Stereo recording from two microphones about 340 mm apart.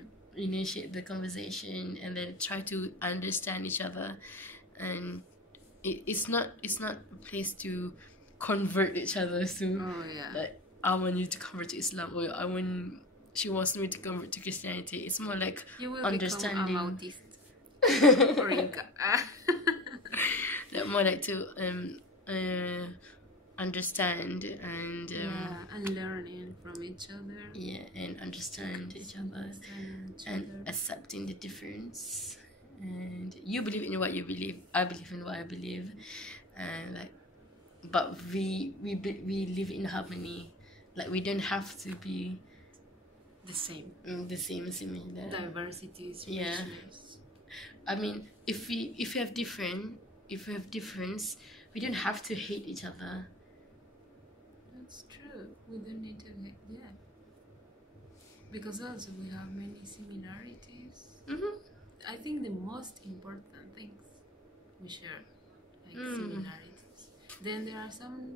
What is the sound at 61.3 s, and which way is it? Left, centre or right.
A woman's voice, centre.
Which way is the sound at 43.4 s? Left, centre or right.
Centre.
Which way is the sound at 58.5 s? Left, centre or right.
Centre.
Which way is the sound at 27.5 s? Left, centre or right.
Centre.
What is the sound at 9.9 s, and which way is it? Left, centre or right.
A woman's voice, centre.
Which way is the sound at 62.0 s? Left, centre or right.
Centre.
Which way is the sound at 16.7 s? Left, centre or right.
Centre.